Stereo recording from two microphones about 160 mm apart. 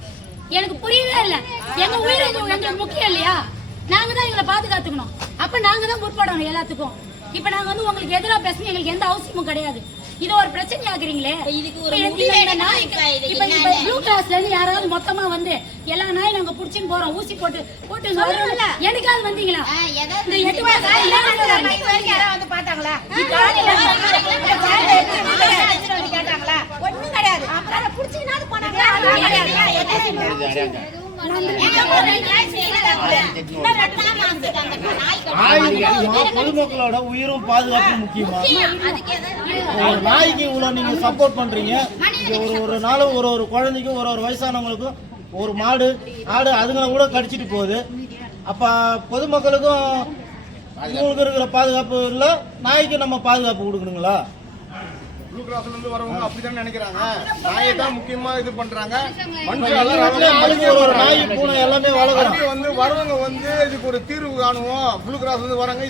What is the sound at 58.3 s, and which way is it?
A man's voice, centre (ahead or behind).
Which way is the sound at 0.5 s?
10° right (ahead or behind).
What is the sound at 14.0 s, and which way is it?
A woman's voice, 25° right (ahead or behind).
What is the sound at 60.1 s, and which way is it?
A man's voice, 30° right (ahead or behind).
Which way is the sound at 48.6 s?
25° right (ahead or behind).